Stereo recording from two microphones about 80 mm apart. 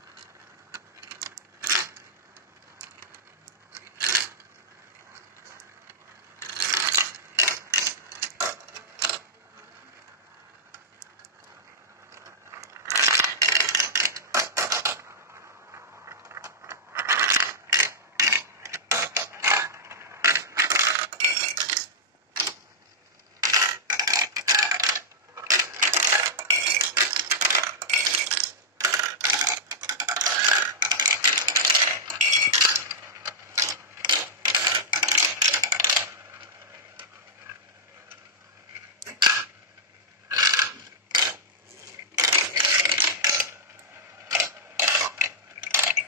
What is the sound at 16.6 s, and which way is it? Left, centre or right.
Coin, right.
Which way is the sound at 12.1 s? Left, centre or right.
Right.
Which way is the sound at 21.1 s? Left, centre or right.
Right.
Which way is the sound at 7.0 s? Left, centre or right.
Right.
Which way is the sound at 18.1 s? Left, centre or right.
Right.